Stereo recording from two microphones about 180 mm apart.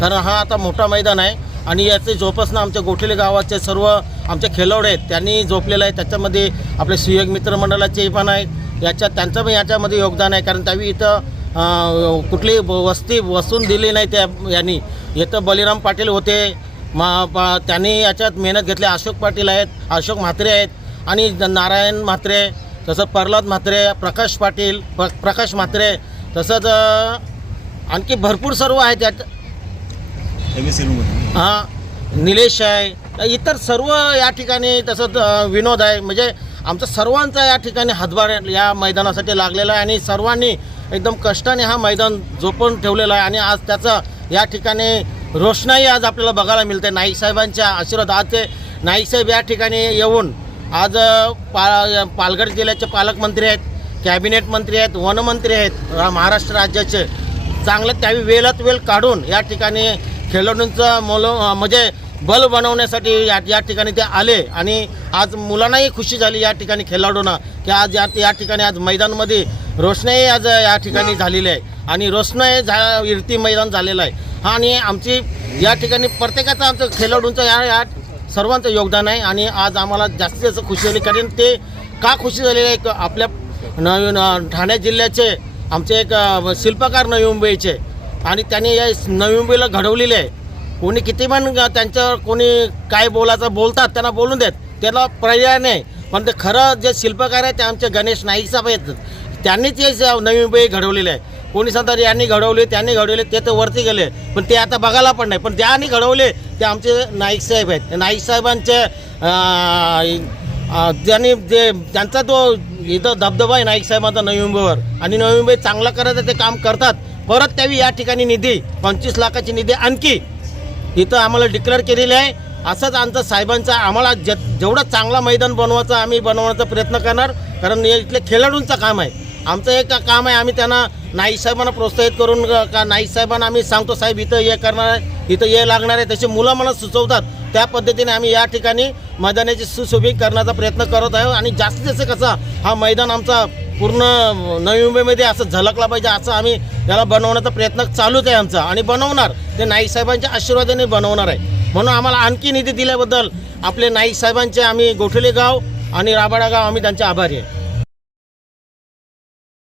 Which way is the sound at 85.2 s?
Centre (ahead or behind).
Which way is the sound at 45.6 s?
Centre (ahead or behind).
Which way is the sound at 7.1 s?
5° right (ahead or behind).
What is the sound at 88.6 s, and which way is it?
Speech, 30° left (ahead or behind).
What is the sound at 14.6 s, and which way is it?
A man's voice, 30° left (ahead or behind).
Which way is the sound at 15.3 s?
Centre (ahead or behind).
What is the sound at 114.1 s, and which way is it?
Speech, 5° right (ahead or behind).